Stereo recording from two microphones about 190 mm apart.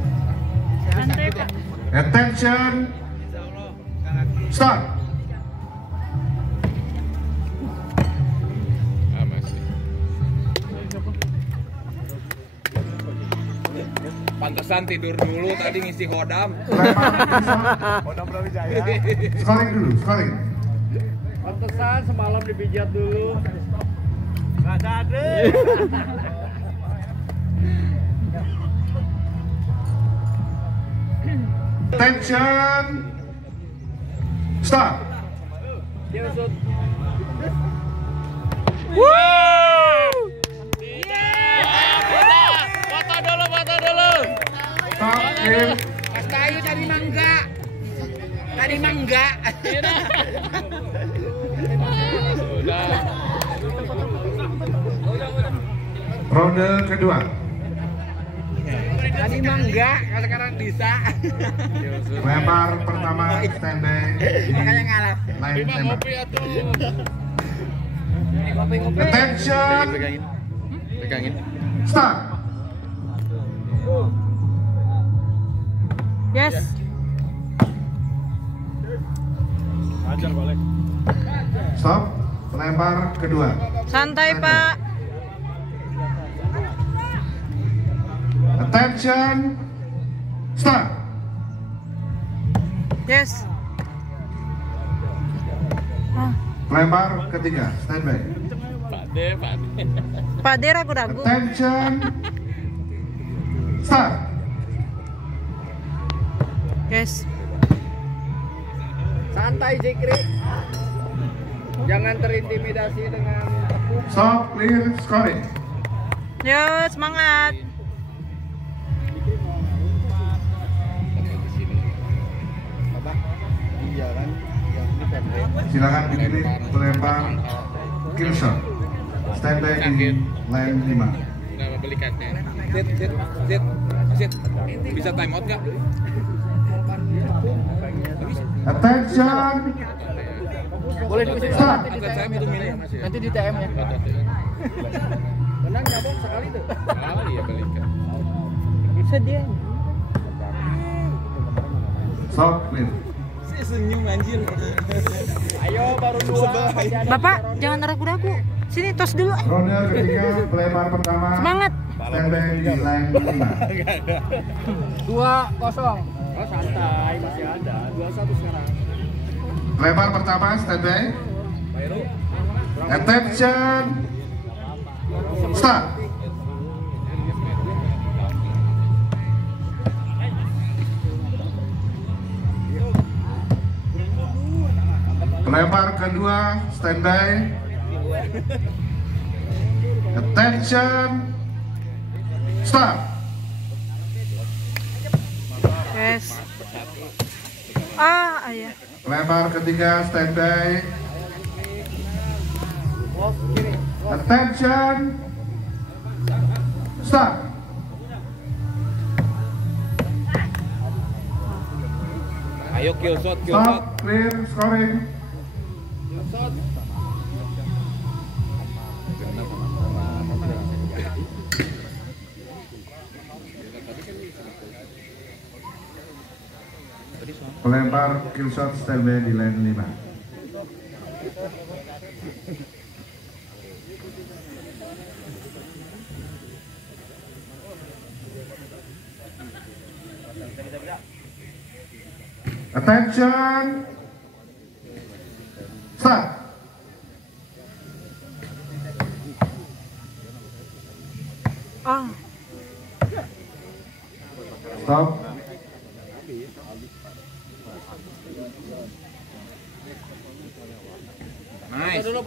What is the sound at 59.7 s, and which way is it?
Speech, 45° left (ahead or behind).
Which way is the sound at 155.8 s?
35° right (ahead or behind).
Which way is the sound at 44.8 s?
45° left (ahead or behind).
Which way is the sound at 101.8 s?
80° left.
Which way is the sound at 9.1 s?
45° left (ahead or behind).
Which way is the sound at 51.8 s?
55° left (ahead or behind).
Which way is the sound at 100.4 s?
10° left (ahead or behind).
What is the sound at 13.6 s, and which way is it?
Music, 40° right (ahead or behind).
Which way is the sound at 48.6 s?
60° left (ahead or behind).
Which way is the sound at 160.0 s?
55° left (ahead or behind).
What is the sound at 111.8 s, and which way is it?
Speech, 60° right (ahead or behind).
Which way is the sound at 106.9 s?
5° left (ahead or behind).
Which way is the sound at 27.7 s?
60° right (ahead or behind).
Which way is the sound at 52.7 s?
30° left (ahead or behind).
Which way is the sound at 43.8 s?
50° left (ahead or behind).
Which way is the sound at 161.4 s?
Centre (ahead or behind).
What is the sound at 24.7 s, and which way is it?
Speech, centre (ahead or behind).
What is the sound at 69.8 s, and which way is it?
A man's voice, 15° left (ahead or behind).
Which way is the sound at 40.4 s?
40° right (ahead or behind).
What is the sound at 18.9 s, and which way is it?
Speech, 60° right (ahead or behind).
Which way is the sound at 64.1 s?
60° left (ahead or behind).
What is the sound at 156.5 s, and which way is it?
Speech, 40° right (ahead or behind).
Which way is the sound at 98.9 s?
75° left (ahead or behind).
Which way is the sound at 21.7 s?
45° right (ahead or behind).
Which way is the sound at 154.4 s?
55° left (ahead or behind).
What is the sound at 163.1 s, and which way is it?
Speech, 35° left (ahead or behind).